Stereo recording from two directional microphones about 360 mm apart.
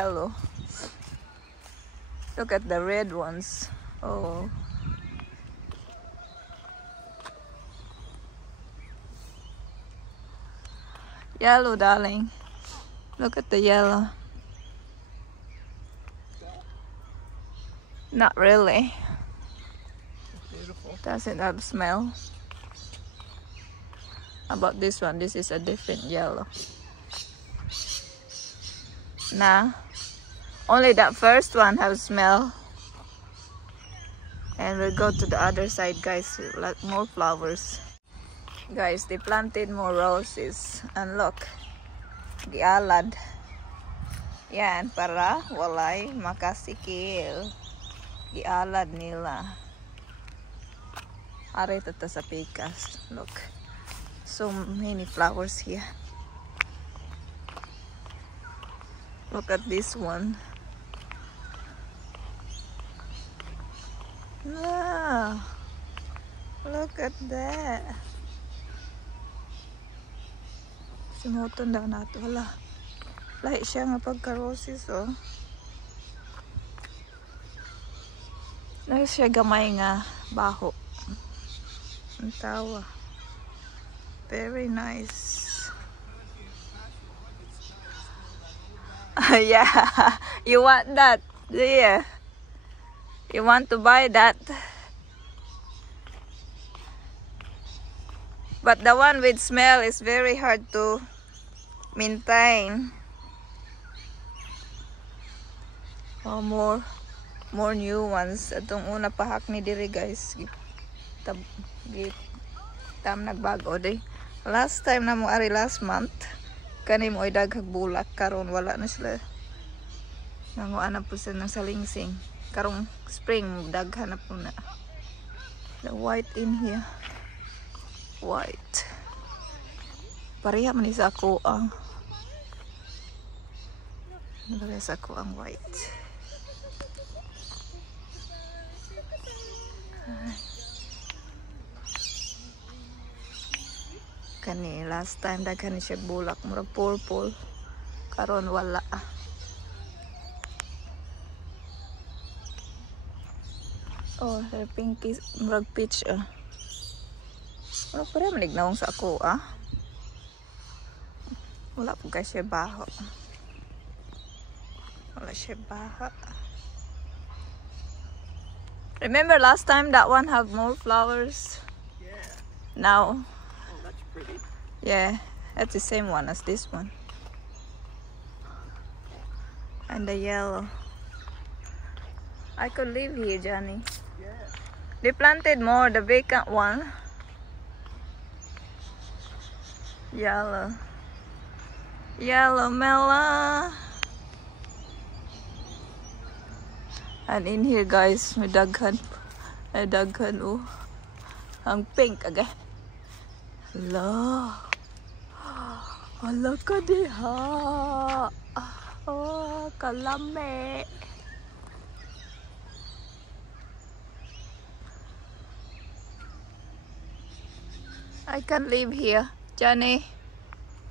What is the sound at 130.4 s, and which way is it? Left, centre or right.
A woman's voice, right.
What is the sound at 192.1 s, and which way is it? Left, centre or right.
Speech, centre.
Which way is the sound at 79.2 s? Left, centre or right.
Right.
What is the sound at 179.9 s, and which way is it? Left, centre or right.
Speech, centre.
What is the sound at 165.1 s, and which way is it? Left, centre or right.
Speech, centre.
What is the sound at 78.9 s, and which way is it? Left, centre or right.
A woman's voice, right.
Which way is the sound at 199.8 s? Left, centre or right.
Centre.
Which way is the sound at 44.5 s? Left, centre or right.
Centre.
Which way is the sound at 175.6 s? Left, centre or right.
Right.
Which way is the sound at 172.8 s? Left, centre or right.
Centre.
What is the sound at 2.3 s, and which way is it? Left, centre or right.
Speech, centre.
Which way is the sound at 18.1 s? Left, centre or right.
Right.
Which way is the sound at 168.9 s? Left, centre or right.
Centre.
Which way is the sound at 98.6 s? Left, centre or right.
Centre.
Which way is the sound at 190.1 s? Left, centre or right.
Centre.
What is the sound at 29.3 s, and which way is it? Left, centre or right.
Speech, right.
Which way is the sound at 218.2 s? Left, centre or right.
Centre.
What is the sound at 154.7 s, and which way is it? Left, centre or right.
Speech, right.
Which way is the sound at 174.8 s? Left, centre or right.
Centre.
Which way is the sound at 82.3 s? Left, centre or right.
Centre.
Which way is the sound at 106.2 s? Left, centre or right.
Centre.